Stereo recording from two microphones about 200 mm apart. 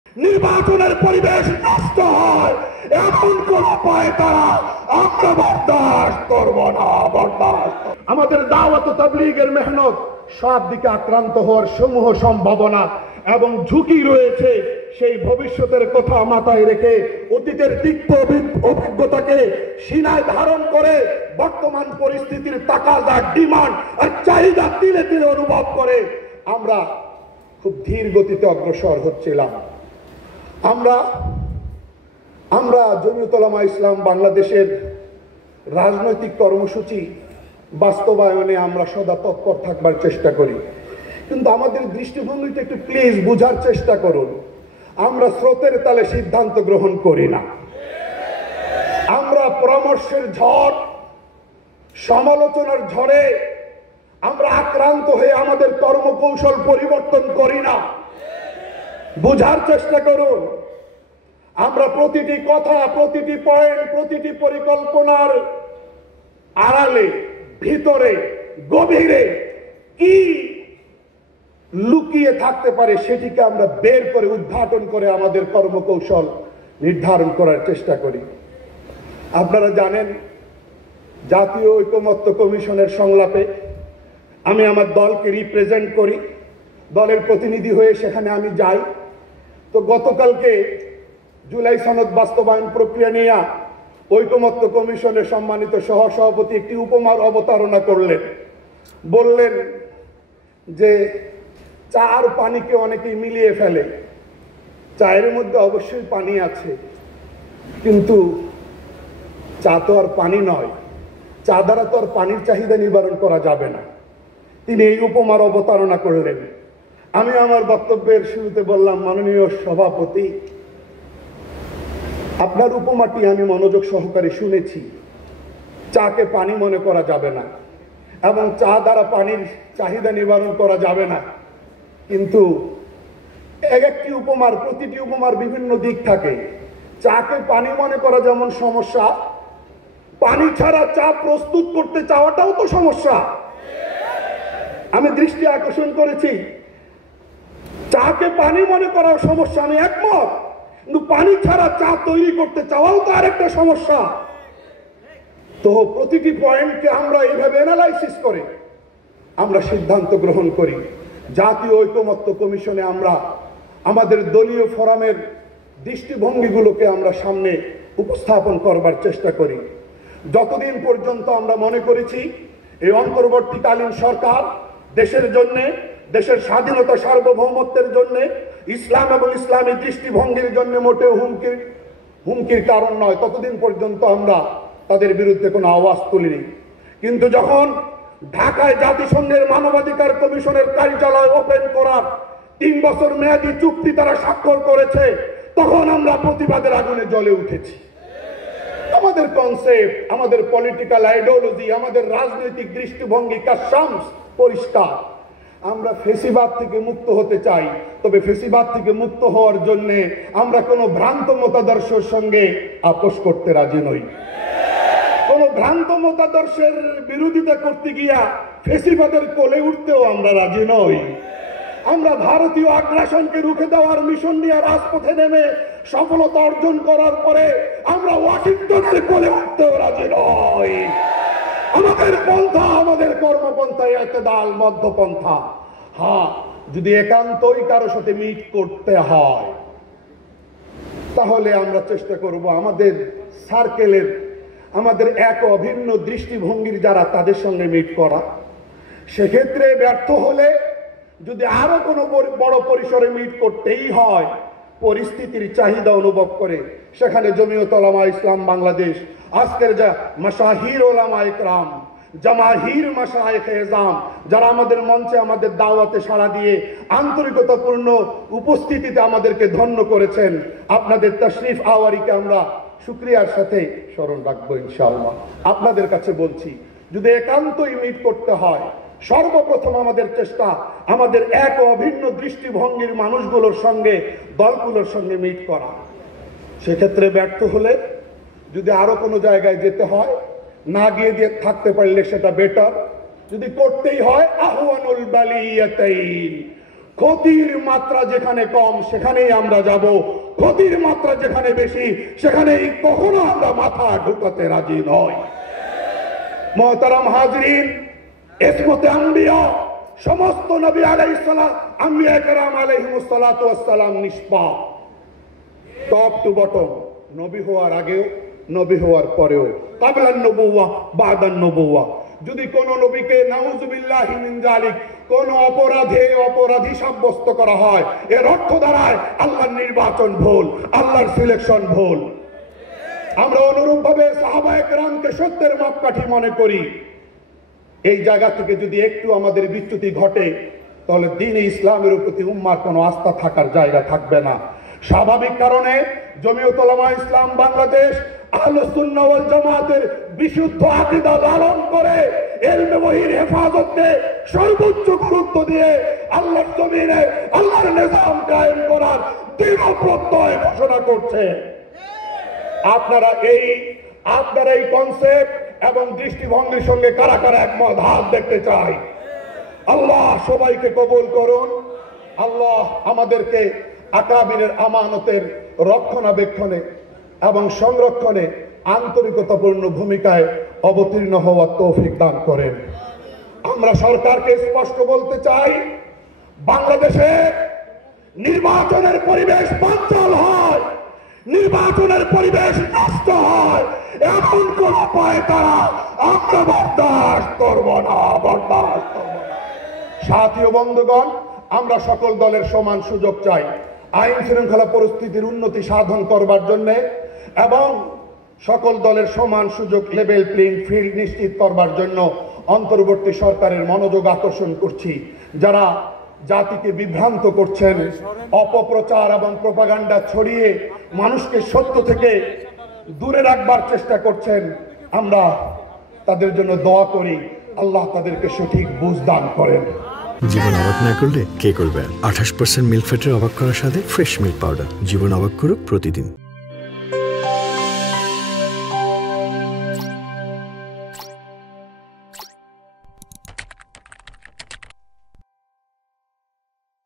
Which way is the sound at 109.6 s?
35° right (ahead or behind).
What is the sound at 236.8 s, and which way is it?
A man's voice, 35° right (ahead or behind).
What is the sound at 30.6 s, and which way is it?
A man's voice, 35° right (ahead or behind).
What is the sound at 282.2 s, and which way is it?
A man's voice, 35° right (ahead or behind).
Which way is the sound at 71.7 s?
35° right (ahead or behind).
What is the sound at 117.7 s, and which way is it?
A man's voice, 35° right (ahead or behind).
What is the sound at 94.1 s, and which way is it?
A man's voice, 35° right (ahead or behind).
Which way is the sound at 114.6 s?
35° right (ahead or behind).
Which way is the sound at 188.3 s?
35° right (ahead or behind).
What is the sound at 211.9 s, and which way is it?
A man's voice, 35° right (ahead or behind).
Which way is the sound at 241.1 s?
35° right (ahead or behind).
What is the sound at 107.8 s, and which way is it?
A man's voice, 35° right (ahead or behind).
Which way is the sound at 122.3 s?
35° right (ahead or behind).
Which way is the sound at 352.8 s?
35° right (ahead or behind).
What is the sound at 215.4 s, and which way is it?
A man's voice, 35° right (ahead or behind).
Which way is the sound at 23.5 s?
35° right (ahead or behind).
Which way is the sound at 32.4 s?
35° right (ahead or behind).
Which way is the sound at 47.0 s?
35° right (ahead or behind).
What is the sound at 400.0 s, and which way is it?
A man's voice, 35° right (ahead or behind).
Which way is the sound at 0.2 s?
35° right (ahead or behind).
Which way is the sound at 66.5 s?
35° right (ahead or behind).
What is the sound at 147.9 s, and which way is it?
A man's voice, 35° right (ahead or behind).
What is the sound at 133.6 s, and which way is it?
A man's voice, 35° right (ahead or behind).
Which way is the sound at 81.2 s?
35° right (ahead or behind).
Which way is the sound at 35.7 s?
35° right (ahead or behind).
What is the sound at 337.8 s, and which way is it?
A man's voice, 35° right (ahead or behind).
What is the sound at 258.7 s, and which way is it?
A man's voice, 35° right (ahead or behind).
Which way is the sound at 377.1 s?
35° right (ahead or behind).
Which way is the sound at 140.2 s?
35° right (ahead or behind).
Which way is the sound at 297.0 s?
35° right (ahead or behind).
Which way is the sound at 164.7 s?
35° right (ahead or behind).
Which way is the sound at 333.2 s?
35° right (ahead or behind).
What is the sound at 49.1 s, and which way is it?
A man's voice, 35° right (ahead or behind).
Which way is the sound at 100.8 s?
35° right (ahead or behind).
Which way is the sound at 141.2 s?
35° right (ahead or behind).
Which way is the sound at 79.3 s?
35° right (ahead or behind).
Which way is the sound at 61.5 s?
35° right (ahead or behind).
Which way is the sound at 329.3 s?
35° right (ahead or behind).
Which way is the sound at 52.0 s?
35° right (ahead or behind).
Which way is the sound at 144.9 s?
35° right (ahead or behind).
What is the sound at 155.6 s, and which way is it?
A man's voice, 35° right (ahead or behind).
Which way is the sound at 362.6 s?
35° right (ahead or behind).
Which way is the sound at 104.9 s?
35° right (ahead or behind).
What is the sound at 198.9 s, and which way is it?
A man's voice, 35° right (ahead or behind).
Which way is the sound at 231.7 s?
35° right (ahead or behind).